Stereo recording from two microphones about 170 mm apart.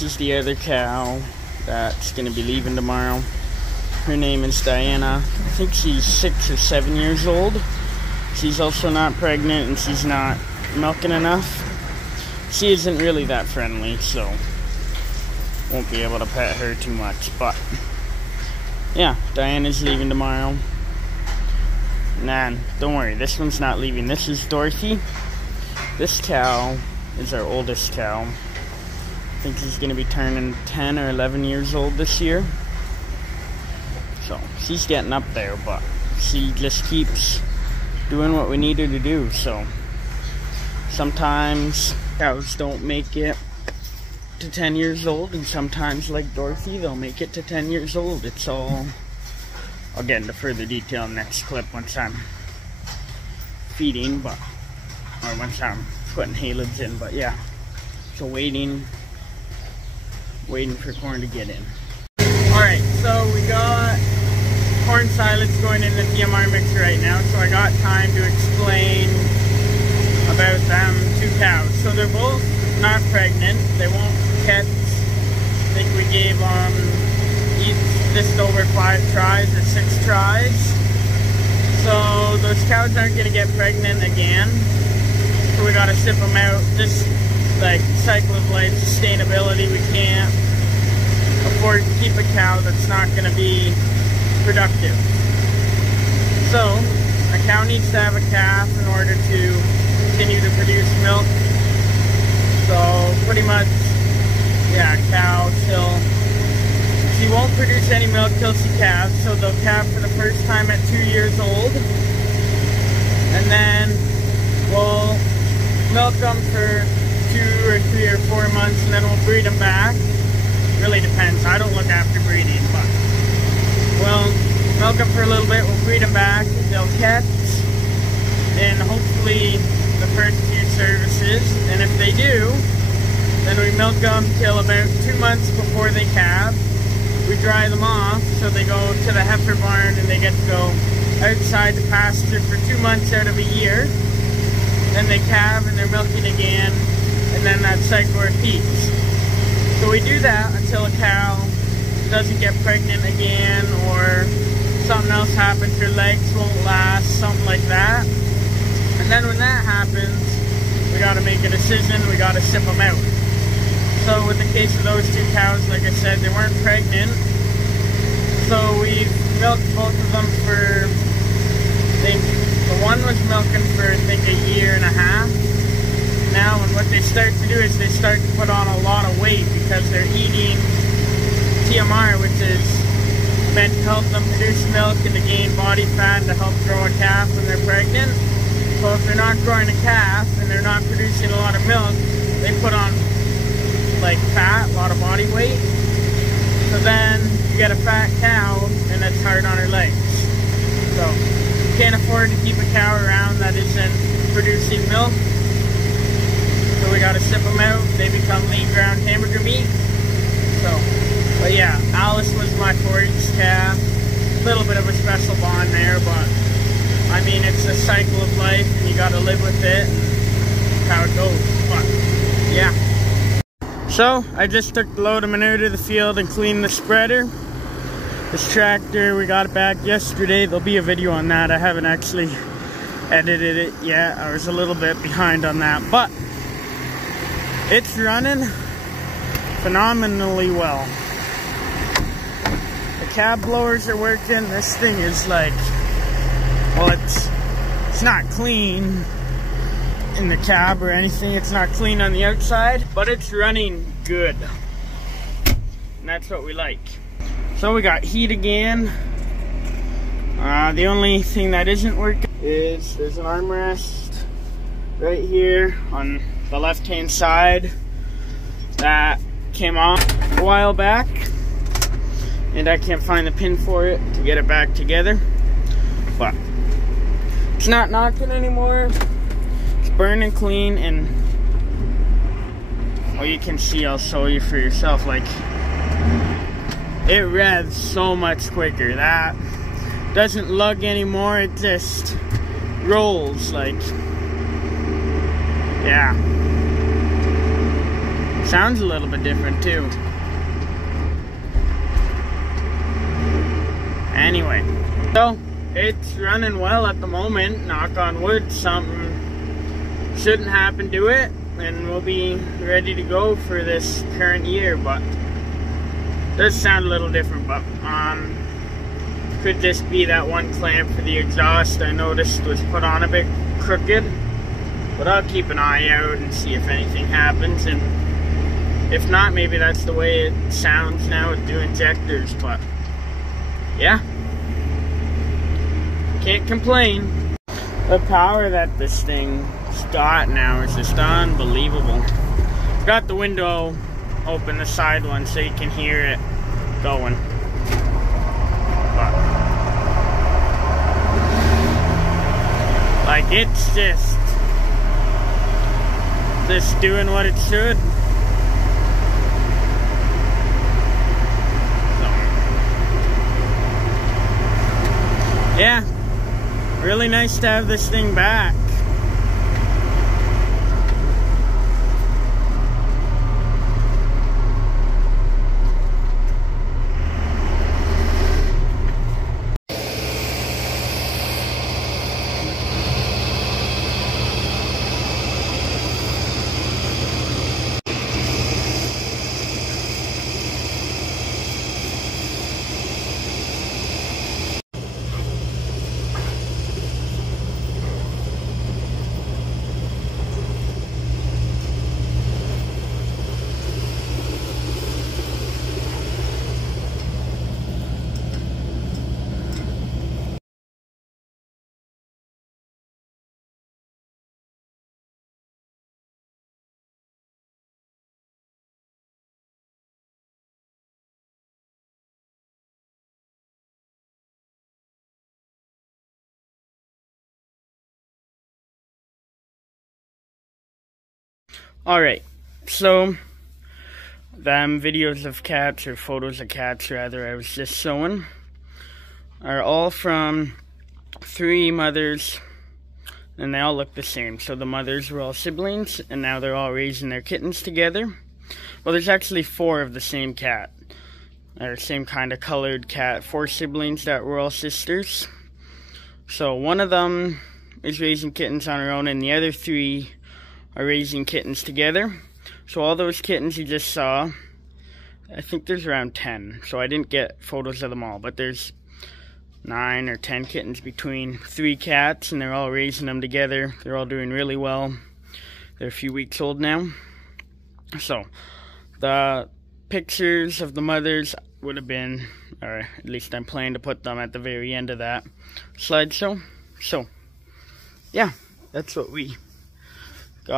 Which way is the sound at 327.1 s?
5° left (ahead or behind).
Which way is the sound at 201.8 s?
10° left (ahead or behind).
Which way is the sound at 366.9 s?
10° left (ahead or behind).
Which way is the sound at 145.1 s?
10° left (ahead or behind).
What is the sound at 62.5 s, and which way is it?
Speech, 5° left (ahead or behind).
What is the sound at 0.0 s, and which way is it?
Speech, centre (ahead or behind).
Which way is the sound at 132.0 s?
10° left (ahead or behind).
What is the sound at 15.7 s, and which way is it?
Speech, 5° left (ahead or behind).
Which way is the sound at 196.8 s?
10° left (ahead or behind).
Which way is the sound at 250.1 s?
25° left (ahead or behind).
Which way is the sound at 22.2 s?
Centre (ahead or behind).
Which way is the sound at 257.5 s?
10° left (ahead or behind).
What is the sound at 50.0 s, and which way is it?
Speech, 5° left (ahead or behind).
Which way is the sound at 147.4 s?
5° left (ahead or behind).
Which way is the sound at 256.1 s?
5° left (ahead or behind).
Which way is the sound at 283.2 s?
10° left (ahead or behind).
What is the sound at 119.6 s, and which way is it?
Speech, 5° left (ahead or behind).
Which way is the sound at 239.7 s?
15° left (ahead or behind).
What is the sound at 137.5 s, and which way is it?
Speech, 5° left (ahead or behind).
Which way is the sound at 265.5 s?
Centre (ahead or behind).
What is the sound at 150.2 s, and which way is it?
Speech, 5° left (ahead or behind).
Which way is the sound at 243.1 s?
15° left (ahead or behind).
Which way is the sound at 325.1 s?
5° right (ahead or behind).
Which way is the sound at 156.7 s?
5° left (ahead or behind).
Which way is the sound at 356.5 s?
5° left (ahead or behind).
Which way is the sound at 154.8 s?
5° left (ahead or behind).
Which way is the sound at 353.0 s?
5° left (ahead or behind).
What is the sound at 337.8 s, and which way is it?
Speech, 25° left (ahead or behind).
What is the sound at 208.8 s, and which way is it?
Speech, 10° left (ahead or behind).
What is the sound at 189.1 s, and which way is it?
Speech, 10° left (ahead or behind).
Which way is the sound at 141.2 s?
10° left (ahead or behind).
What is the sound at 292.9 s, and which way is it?
Speech, 5° left (ahead or behind).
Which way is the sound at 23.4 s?
Centre (ahead or behind).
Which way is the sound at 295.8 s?
10° left (ahead or behind).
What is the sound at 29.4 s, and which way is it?
Speech, 15° left (ahead or behind).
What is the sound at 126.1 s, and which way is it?
Speech, 10° left (ahead or behind).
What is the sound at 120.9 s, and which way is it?
Speech, 5° left (ahead or behind).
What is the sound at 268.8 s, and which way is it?
Speech, 5° left (ahead or behind).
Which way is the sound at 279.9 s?
Centre (ahead or behind).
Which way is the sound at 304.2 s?
5° left (ahead or behind).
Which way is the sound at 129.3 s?
5° left (ahead or behind).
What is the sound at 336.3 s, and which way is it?
Speech, 5° left (ahead or behind).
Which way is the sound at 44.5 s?
5° left (ahead or behind).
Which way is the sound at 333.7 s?
5° left (ahead or behind).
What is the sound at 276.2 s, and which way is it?
Speech, 10° left (ahead or behind).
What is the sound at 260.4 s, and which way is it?
Speech, 10° left (ahead or behind).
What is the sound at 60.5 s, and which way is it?
Speech, 5° left (ahead or behind).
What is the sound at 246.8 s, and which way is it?
Speech, 15° left (ahead or behind).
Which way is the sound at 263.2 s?
10° left (ahead or behind).